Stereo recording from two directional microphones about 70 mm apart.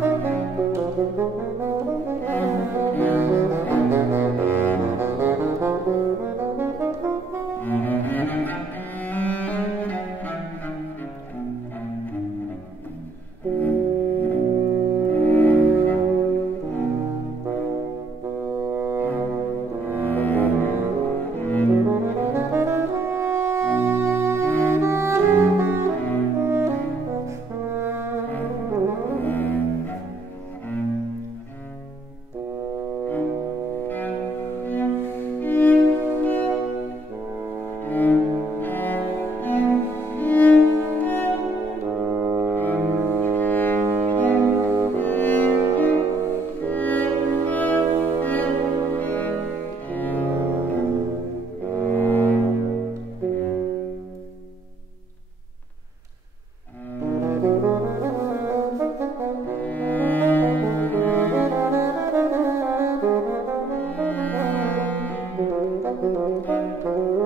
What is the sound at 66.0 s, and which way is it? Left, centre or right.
Brass instrument, right.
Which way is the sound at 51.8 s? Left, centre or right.
Left.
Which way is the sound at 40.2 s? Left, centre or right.
Left.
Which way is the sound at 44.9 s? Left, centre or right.
Left.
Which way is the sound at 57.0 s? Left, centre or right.
Right.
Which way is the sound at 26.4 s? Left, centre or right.
Right.